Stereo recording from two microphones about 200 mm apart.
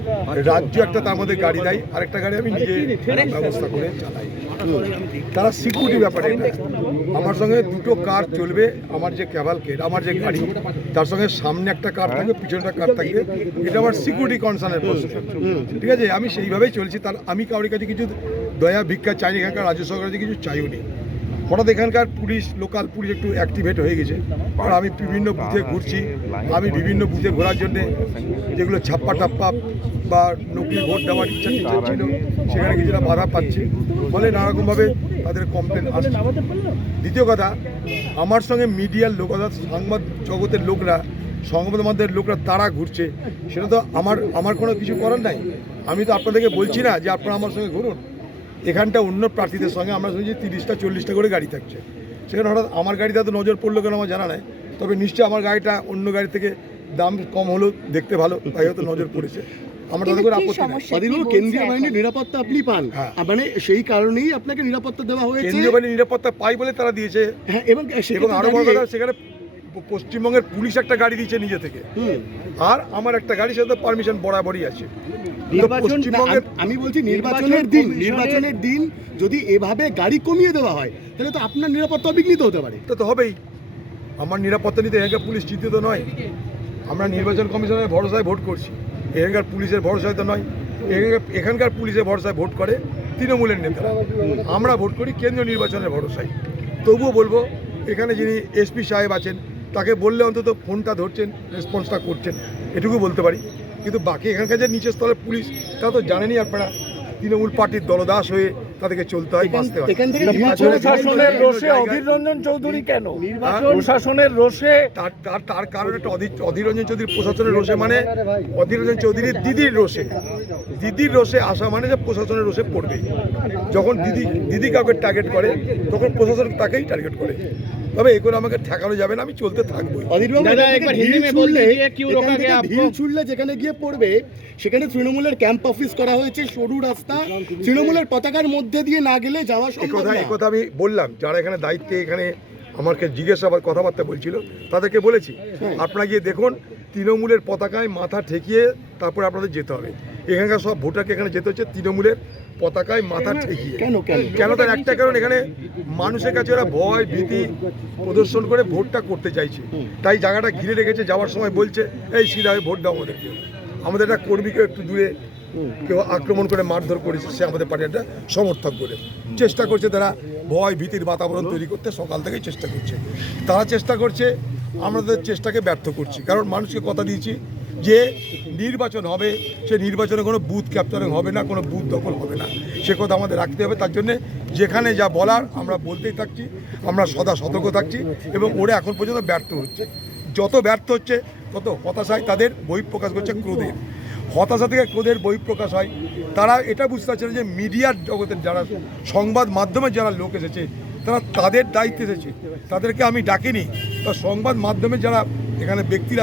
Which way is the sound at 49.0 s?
15° right (ahead or behind).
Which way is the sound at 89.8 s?
15° right (ahead or behind).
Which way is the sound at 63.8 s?
50° right (ahead or behind).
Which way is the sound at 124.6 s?
5° right (ahead or behind).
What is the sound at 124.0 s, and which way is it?
A man's voice, 65° right (ahead or behind).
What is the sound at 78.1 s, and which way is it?
A man's voice, 30° right (ahead or behind).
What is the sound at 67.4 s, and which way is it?
Speech, 45° right (ahead or behind).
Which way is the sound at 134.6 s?
45° right (ahead or behind).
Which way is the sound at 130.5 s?
40° left (ahead or behind).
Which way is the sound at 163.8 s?
15° right (ahead or behind).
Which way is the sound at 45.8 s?
15° right (ahead or behind).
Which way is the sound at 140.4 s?
15° right (ahead or behind).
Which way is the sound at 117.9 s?
60° right (ahead or behind).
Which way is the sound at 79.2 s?
50° right (ahead or behind).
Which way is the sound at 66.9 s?
70° right (ahead or behind).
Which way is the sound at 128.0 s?
Centre (ahead or behind).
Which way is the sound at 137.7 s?
55° right (ahead or behind).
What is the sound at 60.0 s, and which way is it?
Speech, 50° right (ahead or behind).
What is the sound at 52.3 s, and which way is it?
Speech, 20° right (ahead or behind).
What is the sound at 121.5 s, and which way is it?
A man's voice, 10° right (ahead or behind).